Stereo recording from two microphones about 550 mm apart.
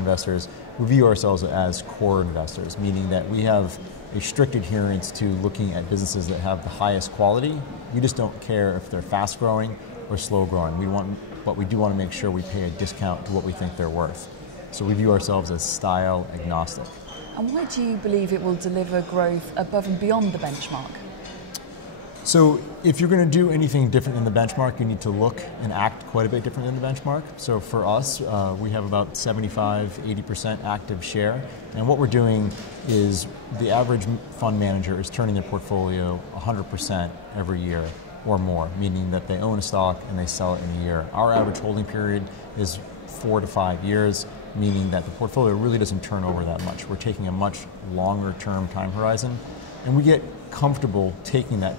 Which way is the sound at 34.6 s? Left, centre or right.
Left.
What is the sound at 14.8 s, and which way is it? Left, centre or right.
Speech, left.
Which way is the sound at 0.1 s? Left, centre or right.
Left.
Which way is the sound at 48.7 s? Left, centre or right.
Left.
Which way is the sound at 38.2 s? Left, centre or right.
Left.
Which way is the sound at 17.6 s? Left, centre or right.
Right.